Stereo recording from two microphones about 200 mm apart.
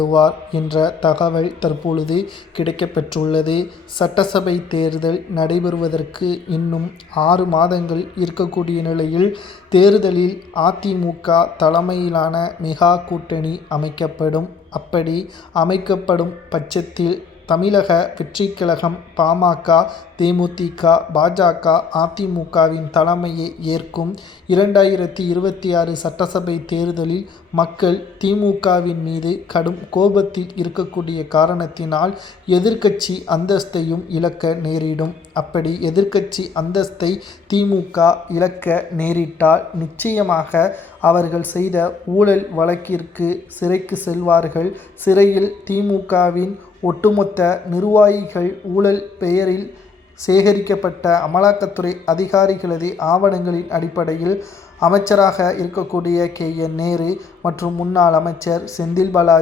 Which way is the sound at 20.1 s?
25° left (ahead or behind).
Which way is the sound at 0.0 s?
20° left (ahead or behind).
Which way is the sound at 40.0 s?
10° left (ahead or behind).